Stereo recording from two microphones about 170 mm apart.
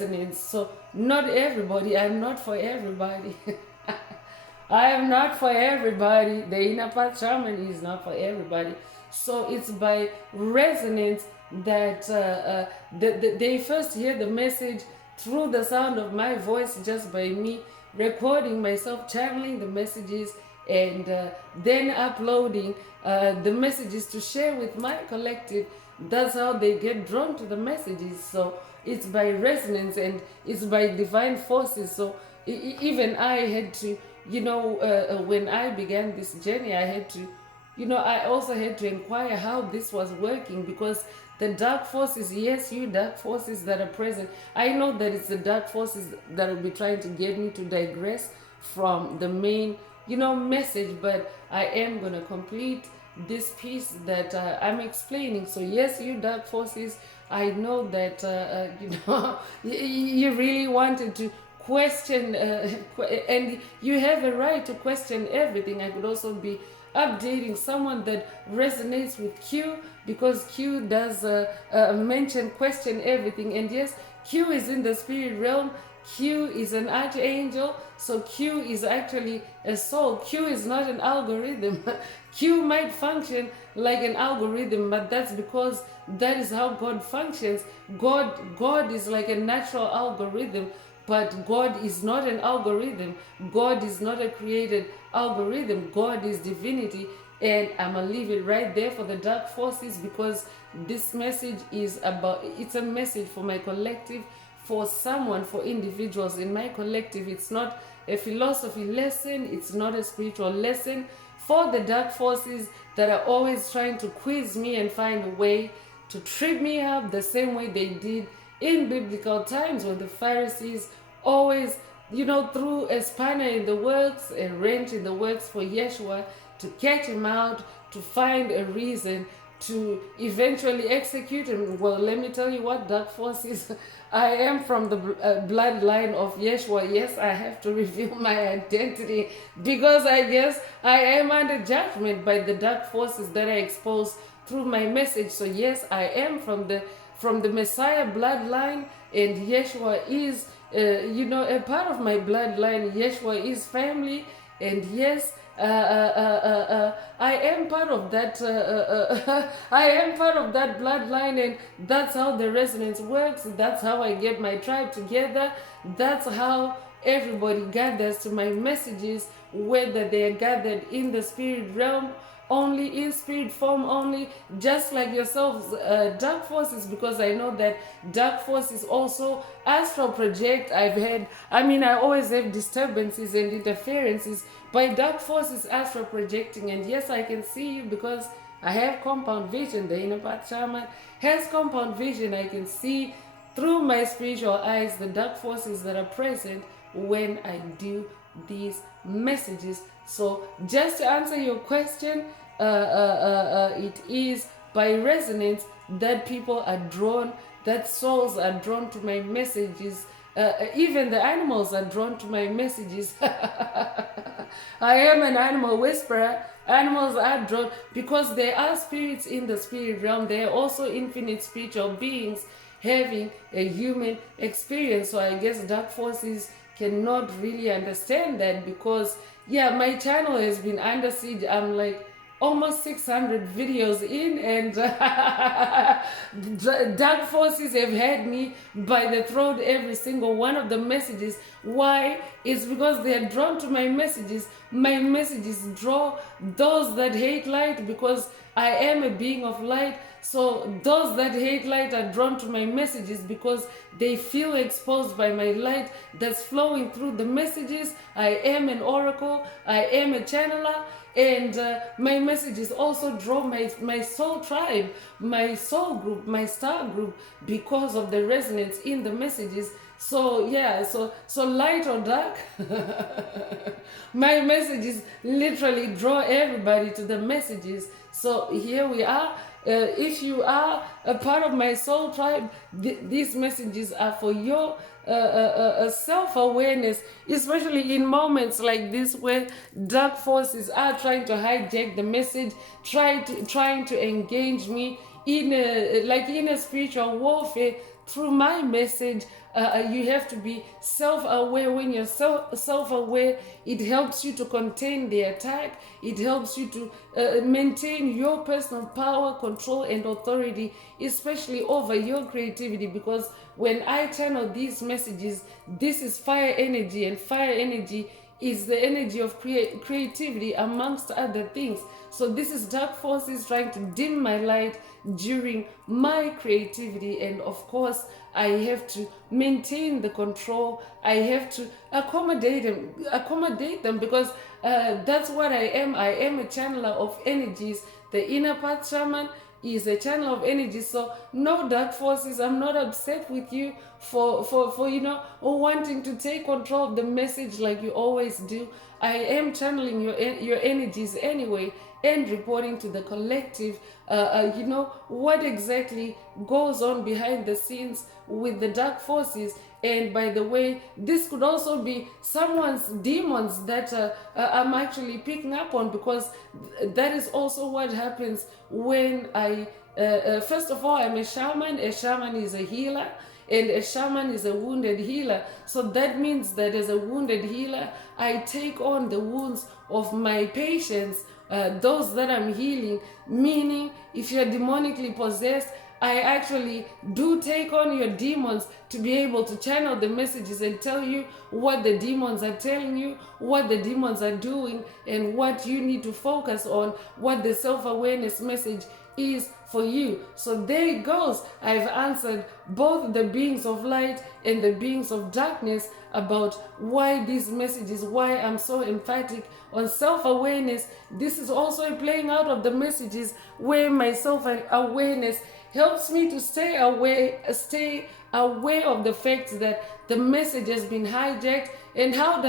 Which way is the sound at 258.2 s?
30° right (ahead or behind).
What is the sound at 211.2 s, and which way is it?
A woman's voice, 30° right (ahead or behind).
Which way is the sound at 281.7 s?
35° right (ahead or behind).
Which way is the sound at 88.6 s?
30° right (ahead or behind).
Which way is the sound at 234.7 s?
30° right (ahead or behind).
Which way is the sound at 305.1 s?
35° right (ahead or behind).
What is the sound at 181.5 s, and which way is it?
A woman's voice, 10° right (ahead or behind).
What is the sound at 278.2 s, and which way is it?
A woman's voice, 30° right (ahead or behind).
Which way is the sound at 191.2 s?
30° right (ahead or behind).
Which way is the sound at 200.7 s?
30° right (ahead or behind).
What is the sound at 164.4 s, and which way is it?
A woman's voice, 35° right (ahead or behind).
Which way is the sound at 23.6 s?
30° right (ahead or behind).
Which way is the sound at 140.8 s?
30° right (ahead or behind).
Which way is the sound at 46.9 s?
25° right (ahead or behind).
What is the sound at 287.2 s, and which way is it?
Speech, 15° right (ahead or behind).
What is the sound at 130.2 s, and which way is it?
A woman's voice, 30° right (ahead or behind).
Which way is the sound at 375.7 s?
30° right (ahead or behind).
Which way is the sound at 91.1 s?
30° right (ahead or behind).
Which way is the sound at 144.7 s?
30° right (ahead or behind).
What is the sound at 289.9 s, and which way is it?
Speech, 10° right (ahead or behind).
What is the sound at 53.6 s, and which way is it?
A woman's voice, 30° right (ahead or behind).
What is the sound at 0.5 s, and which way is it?
Speech, 30° right (ahead or behind).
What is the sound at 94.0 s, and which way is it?
A woman's voice, 30° right (ahead or behind).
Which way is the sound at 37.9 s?
35° right (ahead or behind).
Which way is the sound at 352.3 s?
35° right (ahead or behind).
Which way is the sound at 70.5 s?
30° right (ahead or behind).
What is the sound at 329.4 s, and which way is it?
Speech, 30° right (ahead or behind).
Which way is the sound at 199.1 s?
30° right (ahead or behind).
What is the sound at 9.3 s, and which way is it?
Speech, 35° right (ahead or behind).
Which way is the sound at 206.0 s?
30° right (ahead or behind).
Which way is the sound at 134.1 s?
25° right (ahead or behind).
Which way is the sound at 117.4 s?
35° right (ahead or behind).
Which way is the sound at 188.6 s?
25° right (ahead or behind).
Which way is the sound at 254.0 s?
30° right (ahead or behind).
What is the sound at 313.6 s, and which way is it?
Speech, 35° right (ahead or behind).